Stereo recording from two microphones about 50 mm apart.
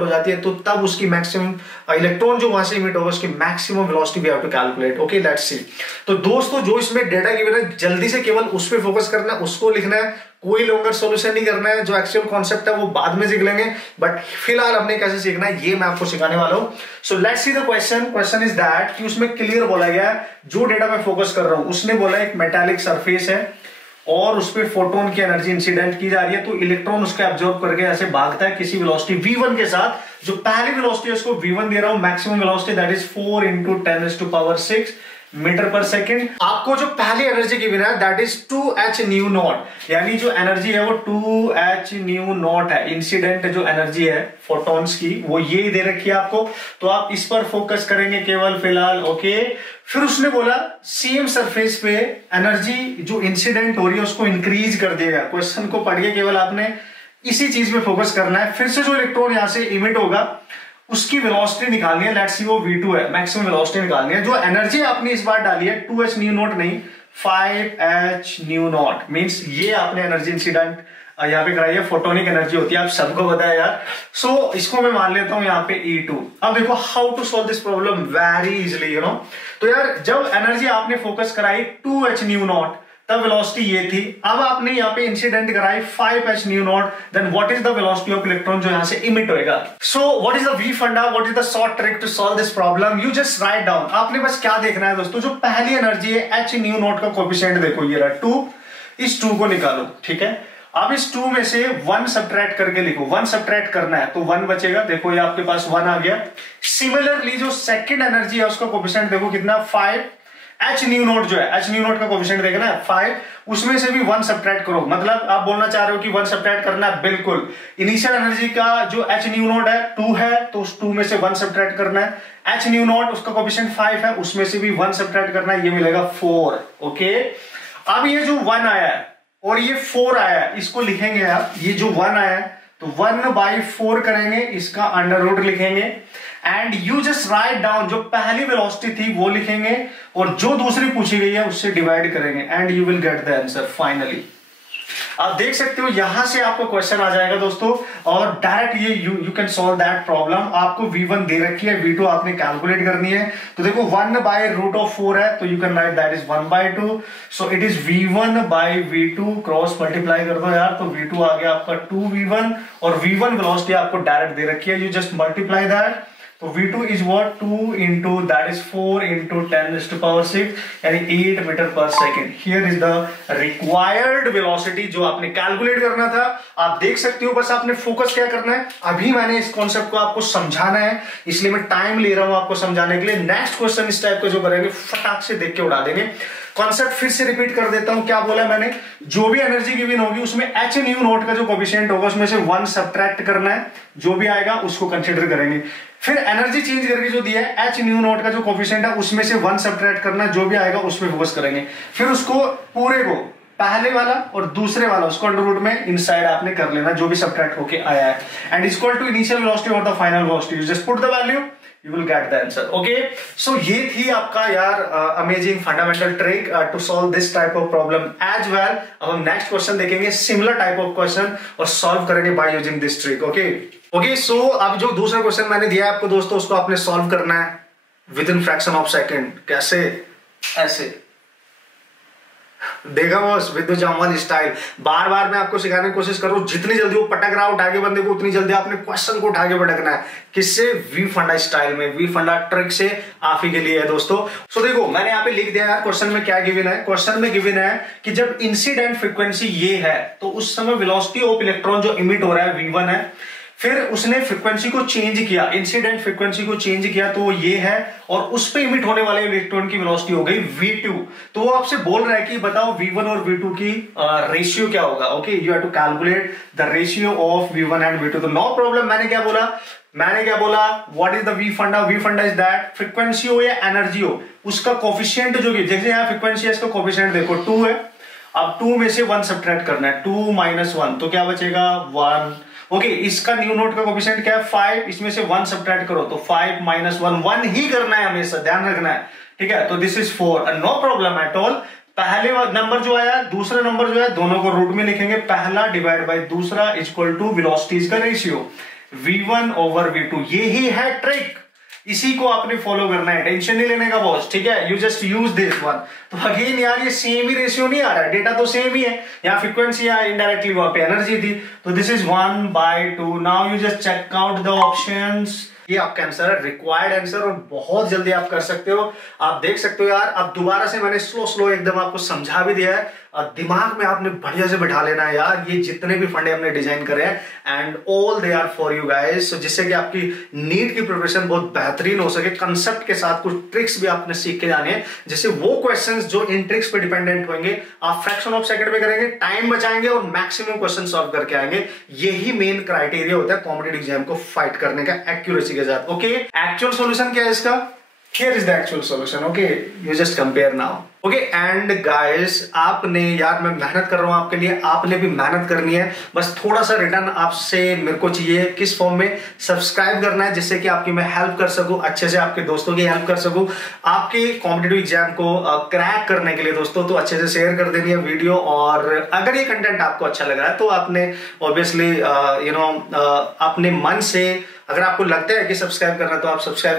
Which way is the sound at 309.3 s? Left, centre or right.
Centre.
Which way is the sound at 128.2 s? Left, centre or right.
Centre.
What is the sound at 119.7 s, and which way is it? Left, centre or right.
Speech, left.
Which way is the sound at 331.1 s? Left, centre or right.
Centre.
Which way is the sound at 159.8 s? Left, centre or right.
Centre.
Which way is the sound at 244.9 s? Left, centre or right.
Left.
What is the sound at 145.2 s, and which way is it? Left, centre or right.
Speech, left.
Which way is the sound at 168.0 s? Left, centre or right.
Centre.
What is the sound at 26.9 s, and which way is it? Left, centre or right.
Speech, left.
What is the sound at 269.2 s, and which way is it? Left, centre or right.
Speech, left.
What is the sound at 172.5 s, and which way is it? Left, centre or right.
Speech, centre.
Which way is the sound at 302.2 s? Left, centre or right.
Centre.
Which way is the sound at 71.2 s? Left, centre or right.
Centre.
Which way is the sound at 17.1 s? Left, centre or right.
Left.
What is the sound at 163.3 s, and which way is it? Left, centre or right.
Speech, centre.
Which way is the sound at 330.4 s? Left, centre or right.
Left.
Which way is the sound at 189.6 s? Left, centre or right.
Left.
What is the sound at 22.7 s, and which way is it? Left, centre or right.
Speech, left.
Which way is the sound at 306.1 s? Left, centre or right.
Left.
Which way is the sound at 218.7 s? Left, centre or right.
Left.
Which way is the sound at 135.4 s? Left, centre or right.
Left.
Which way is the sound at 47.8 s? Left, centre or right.
Left.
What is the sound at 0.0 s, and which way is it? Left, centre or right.
A man's voice, centre.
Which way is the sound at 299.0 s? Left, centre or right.
Centre.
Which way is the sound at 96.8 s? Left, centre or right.
Centre.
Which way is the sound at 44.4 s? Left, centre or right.
Left.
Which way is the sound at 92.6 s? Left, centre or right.
Centre.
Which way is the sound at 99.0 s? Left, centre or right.
Left.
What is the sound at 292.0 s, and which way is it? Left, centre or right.
A man's voice, left.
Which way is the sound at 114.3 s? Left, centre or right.
Centre.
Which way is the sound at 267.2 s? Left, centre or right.
Centre.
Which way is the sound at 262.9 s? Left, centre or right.
Centre.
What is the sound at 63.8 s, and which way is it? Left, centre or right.
Speech, left.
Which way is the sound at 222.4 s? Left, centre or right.
Centre.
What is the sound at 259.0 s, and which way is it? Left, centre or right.
Speech, centre.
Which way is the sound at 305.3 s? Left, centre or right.
Centre.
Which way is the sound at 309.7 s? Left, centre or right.
Left.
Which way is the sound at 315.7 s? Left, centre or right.
Left.